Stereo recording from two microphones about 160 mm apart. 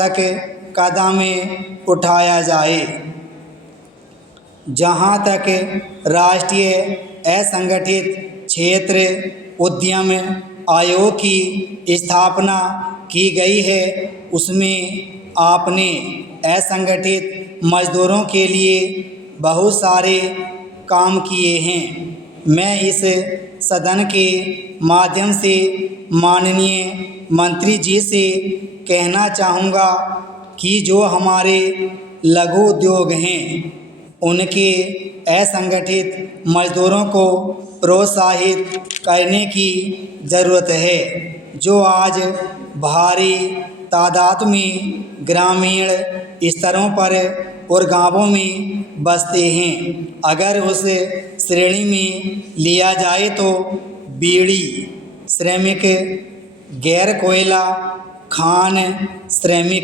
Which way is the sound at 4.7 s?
40° right (ahead or behind).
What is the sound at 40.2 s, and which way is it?
A man's voice, 35° right (ahead or behind).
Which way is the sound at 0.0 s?
35° right (ahead or behind).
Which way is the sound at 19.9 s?
35° right (ahead or behind).